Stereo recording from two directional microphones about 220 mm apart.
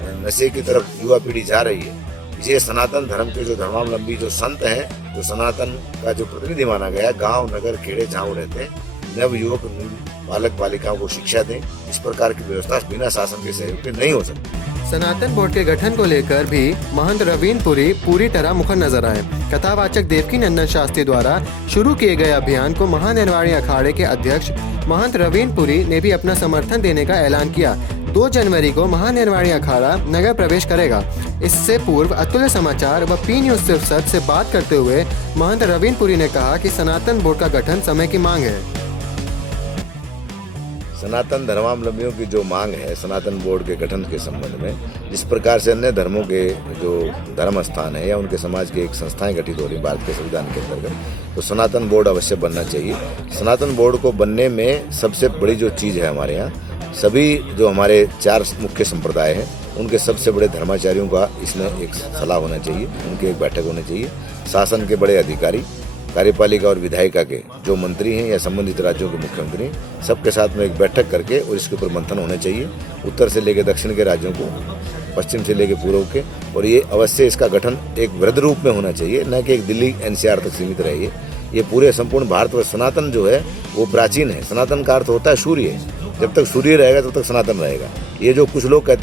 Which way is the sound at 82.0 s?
15° right (ahead or behind).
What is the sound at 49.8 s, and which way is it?
Speech, 20° right (ahead or behind).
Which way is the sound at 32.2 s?
50° left (ahead or behind).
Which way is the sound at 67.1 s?
15° right (ahead or behind).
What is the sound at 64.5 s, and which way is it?
Speech, 20° right (ahead or behind).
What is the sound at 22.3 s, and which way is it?
Speech, 50° left (ahead or behind).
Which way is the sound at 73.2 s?
15° right (ahead or behind).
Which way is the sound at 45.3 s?
20° right (ahead or behind).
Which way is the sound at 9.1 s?
10° right (ahead or behind).